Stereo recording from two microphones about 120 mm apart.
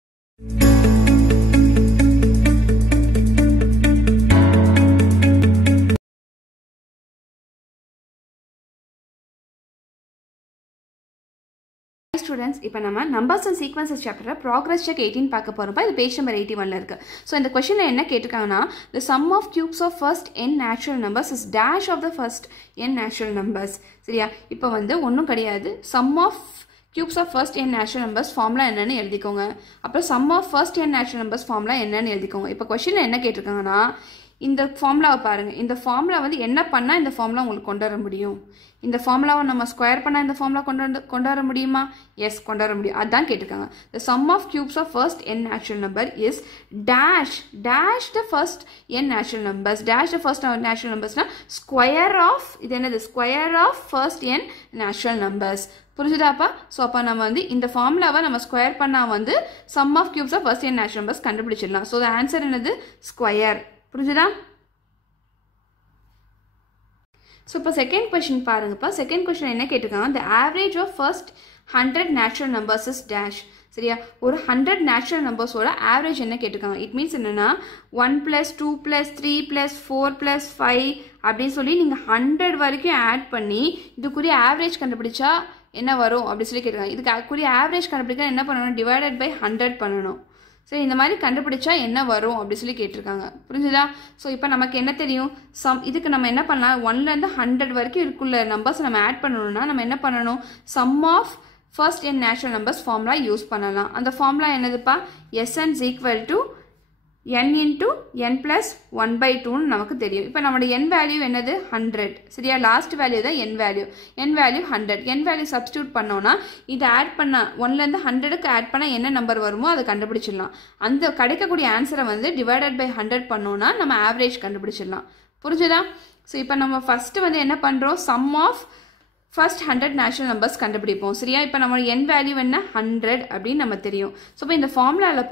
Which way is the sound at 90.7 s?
35° left (ahead or behind).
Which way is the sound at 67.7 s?
40° left (ahead or behind).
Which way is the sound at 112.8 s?
25° left (ahead or behind).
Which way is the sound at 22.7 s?
25° left (ahead or behind).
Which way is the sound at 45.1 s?
35° left (ahead or behind).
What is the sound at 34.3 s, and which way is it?
A woman's voice, 40° left (ahead or behind).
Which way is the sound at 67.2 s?
40° left (ahead or behind).